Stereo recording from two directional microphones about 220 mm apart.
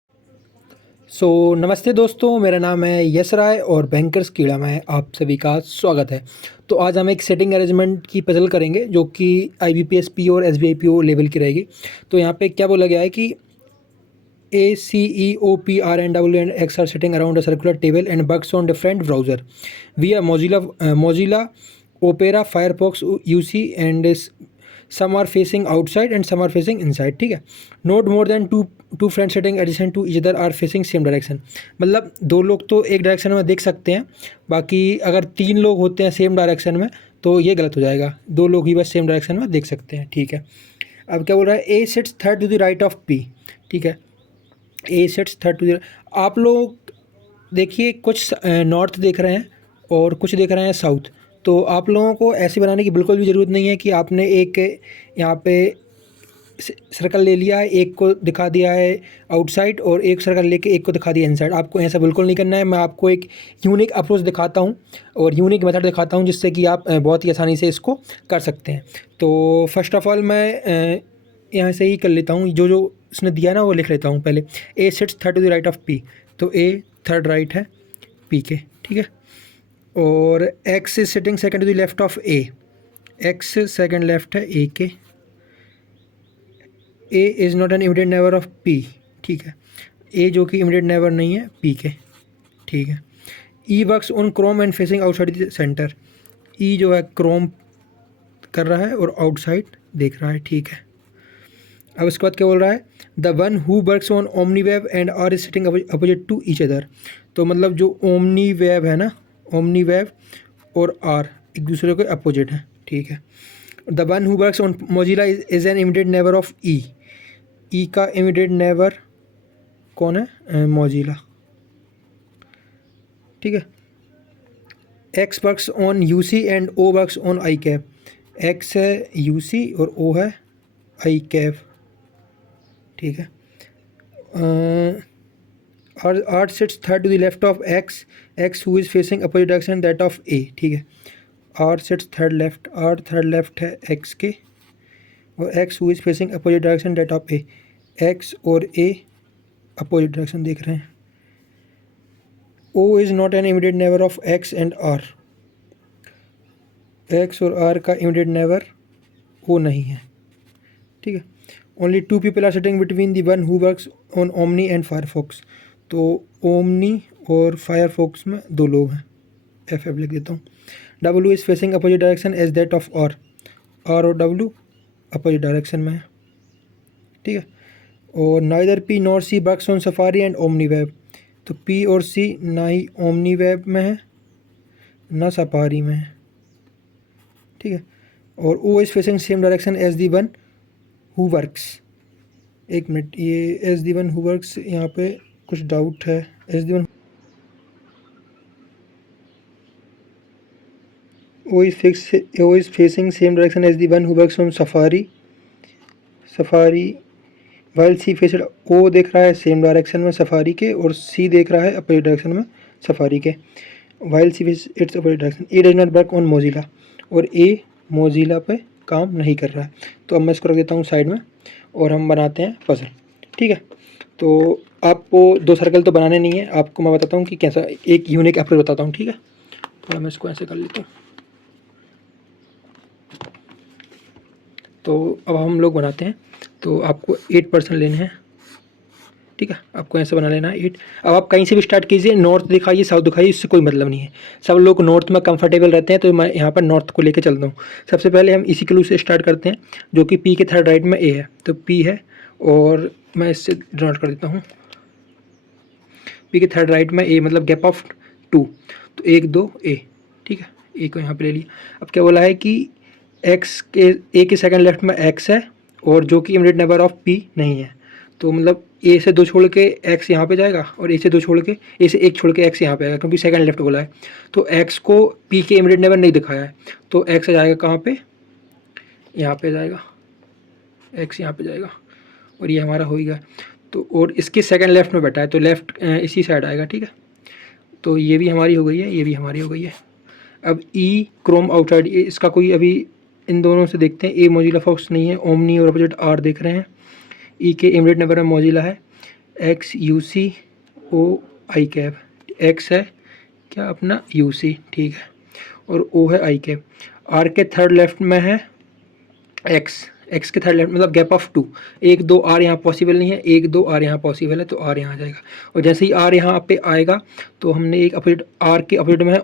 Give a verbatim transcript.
सो नमस्ते दोस्तों, मेरा नाम है यश राय और बैंकर्स कीड़ा में आप सभी का स्वागत है। तो आज हम एक सेटिंग अरेंजमेंट की पजल करेंगे जो कि आई बी पी एस पी और S B I P O level की रहेगी। तो यहाँ पे क्या बोला गया है कि ए सी ई O P R N W and x are setting around a circular table and works on different browser via Mozilla uh, Mozilla Opera, Firefox, U C and some are facing outside and some are facing inside। ठीक है, note more than to to friend setting addition to each other are facing same direction. मतलब दो लोग तो एक direction में देख सकते हैं, बाकी अगर तीन लोग होते हैं सेम डायरेक्शन में तो ये गलत हो जाएगा। दो लोग ही बस सेम डायरेक्शन में देख सकते हैं। ठीक है, अब क्या बोल रहा है, ए seats third to the right of P. ठीक है, ए सिट्स थर्ड टू द, आप लोग देखिए कुछ नॉर्थ देख रहे हैं और कुछ देख रहे हैं साउथ। तो आप लोगों को ऐसे बनाने की बिल्कुल भी ज़रूरत नहीं है कि आपने एक यहाँ पे सर्कल ले लिया है, एक को दिखा दिया है आउटसाइड और एक सर्कल लेके एक को दिखा दिया इनसाइड। आपको ऐसा बिल्कुल नहीं करना है। मैं आपको एक यूनिक अप्रोच दिखाता हूँ और यूनिक मेथड दिखाता हूँ जिससे कि आप बहुत ही आसानी से इसको कर सकते हैं। तो फर्स्ट ऑफ ऑल मैं यहाँ से ही कर लेता हूँ, जो जो उसने दिया ना वो लिख लेता हूँ पहले। ए seats third to the right of P, तो ए थर्ड राइट है पी के। ठीक है, और x is sitting second to the left of A, x second left है ए के। A is not an immediate neighbour of P. ठीक है, ए जो कि इमीडिएट नेबर नहीं है पी के। ठीक है, ई works on Chrome and facing outside the centre. ई जो है क्रोम कर रहा है और आउटसाइड देख रहा है। ठीक है, अब इसके बाद क्या बोल रहा है, the one who works on omni web and are is sitting opposite to each other. तो मतलब जो ओमनी वेब है ना, ओमनी वेब और आर एक दूसरे के अपोजिट हैं। ठीक है, the one who works on Mozilla is an immediate neighbour of ई। ई का इमीडिएट नेबर कौन है, मोजिला। ठीक है, x works on you see and O works on I cap. X है यू सी और ओ है आई कैप। ठीक है, are seats third to the left of x, x who is facing opposite direction that of ए। ठीक है, are seats third left, are third left है x के और x who is facing opposite direction that of A. X और ए opposite direction देख रहे हैं। O is not an immediate neighbour of x and are. X और are का immediate neighbour ओ नहीं है। ठीक है, only to people are sitting between the one who works on omni and Firefox. तो ओमनी और फायरफॉक्स में दो लोग हैं, एफ एफ लिख देता हूँ। W is facing opposite direction as that of are. Are और डब्ल्यू अपोजिट डायरेक्शन में है, ठीक है। और neither P nor C works on safari and omni web, तो पी और सी ना ही ओमनी वेब में है ना सफारी में है, ठीक है। और O is facing same direction as the one who works. एक मिनट, ये as the one who works यहाँ पे कुछ डाउट है। As the one O is fix O is facing same direction as the one who works on safari safari while C faced. ओ देख रहा है same direction में safari के और सी देख रहा है अपोजिट डायरेक्शन में सफारी के। While C face it's opposite direction. A does not work on Mozilla, और ए मोजिला पे काम नहीं कर रहा है। तो अब मैं इसको रख देता हूँ साइड में और हम बनाते हैं पजल, ठीक है। तो आपको दो सर्कल तो बनाने नहीं है, आपको मैं बताता हूँ कि कैसा एक यूनिक अप्रोच बताता हूँ, ठीक है। थोड़ा मैं इसको ऐसे कर लेता हूँ। तो अब हम लोग बनाते हैं। तो आपको एट परसेंट लेने हैं, ठीक है। आपको ऐसे बना लेना है एट। अब आप कहीं से भी स्टार्ट कीजिए, नॉर्थ दिखाइए साउथ दिखाइए, इससे कोई मतलब नहीं है। सब लोग नॉर्थ में कंफर्टेबल रहते हैं, तो मैं यहाँ पर नॉर्थ को लेके चलता हूँ। सबसे पहले हम इसी क्लू से स्टार्ट करते हैं, जो कि पी के थर्ड राइट में ए है। तो पी है और मैं इससे ड्रॉ कर देता हूँ। पी के थर्ड राइट में ए मतलब गैप ऑफ टू, तो एक दो ए, ठीक है। ए को यहाँ पर ले लिया। अब क्या बोला है कि एक्स के ए के सेकेंड लेफ्ट में एक्स है और जो कि इमीडिएट नेबर ऑफ पी नहीं है। तो मतलब ए से दो छोड़ के एक्स यहाँ पे जाएगा और ए से दो छोड़ के ए से एक छोड़ के एक्स यहाँ पे आएगा, क्योंकि सेकंड लेफ्ट बोला है। तो एक्स को पी के इमीडिएट नेबर नहीं दिखाया है, तो एक्स जाएगा कहाँ पे, यहाँ पे जाएगा, एक्स यहाँ पे जाएगा और ये हमारा हो ही गया। तो और इसके सेकंड लेफ्ट में बैठा है, तो लेफ्ट इसी साइड आएगा, ठीक है। तो ये भी हमारी हो गई है, ये भी हमारी हो गई है। अब ई क्रोम आउटसाइड, इसका कोई अभी इन दोनों से देखते हैं। ए मोजिला फॉक्स नहीं है, ओमनी और अपोजिट आर देख रहे हैं। ई के इमीडिएट नंबर में मोजिला है x you see O I cap. X है क्या अपना यू सी, ठीक है, और ओ है आई कैप। आर के थर्ड लेफ्ट में है एक्स, एक्स के थर्ड लेफ्ट मतलब गैप ऑफ टू। एक दो आर यहाँ पॉसिबल नहीं है, एक दो आर यहाँ पॉसिबल है, तो आर यहाँ आ जाएगा। और जैसे ही आर यहाँ पे आएगा तो हमने एक अपोजिट आर के अपोजिट में है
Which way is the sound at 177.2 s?
35° left (ahead or behind).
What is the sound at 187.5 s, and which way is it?
Speech, 35° left (ahead or behind).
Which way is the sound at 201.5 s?
35° left (ahead or behind).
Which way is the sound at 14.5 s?
25° left (ahead or behind).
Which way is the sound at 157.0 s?
25° left (ahead or behind).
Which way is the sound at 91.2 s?
45° left (ahead or behind).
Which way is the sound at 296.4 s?
40° left (ahead or behind).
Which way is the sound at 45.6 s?
35° left (ahead or behind).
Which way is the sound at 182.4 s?
30° left (ahead or behind).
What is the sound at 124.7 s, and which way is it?
Speech, 40° left (ahead or behind).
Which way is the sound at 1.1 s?
20° left (ahead or behind).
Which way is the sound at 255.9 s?
45° left (ahead or behind).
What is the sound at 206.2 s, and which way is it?
Speech, 35° left (ahead or behind).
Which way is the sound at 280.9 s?
50° left (ahead or behind).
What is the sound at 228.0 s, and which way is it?
Speech, 30° left (ahead or behind).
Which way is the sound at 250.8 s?
40° left (ahead or behind).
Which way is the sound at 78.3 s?
45° left (ahead or behind).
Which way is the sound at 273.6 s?
40° left (ahead or behind).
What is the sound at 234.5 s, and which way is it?
Speech, 30° left (ahead or behind).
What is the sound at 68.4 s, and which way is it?
Speech, 30° left (ahead or behind).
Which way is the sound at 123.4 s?
40° left (ahead or behind).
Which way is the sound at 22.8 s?
30° left (ahead or behind).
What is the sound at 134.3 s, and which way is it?
Speech, 40° left (ahead or behind).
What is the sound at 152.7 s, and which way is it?
Speech, 35° left (ahead or behind).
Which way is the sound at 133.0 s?
35° left (ahead or behind).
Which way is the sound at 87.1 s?
45° left (ahead or behind).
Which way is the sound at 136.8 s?
40° left (ahead or behind).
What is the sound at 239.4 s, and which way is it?
Speech, 40° left (ahead or behind).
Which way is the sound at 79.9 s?
45° left (ahead or behind).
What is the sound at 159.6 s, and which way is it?
Speech, 25° left (ahead or behind).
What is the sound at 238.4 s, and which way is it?
Rub, 15° left (ahead or behind).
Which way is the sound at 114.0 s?
40° left (ahead or behind).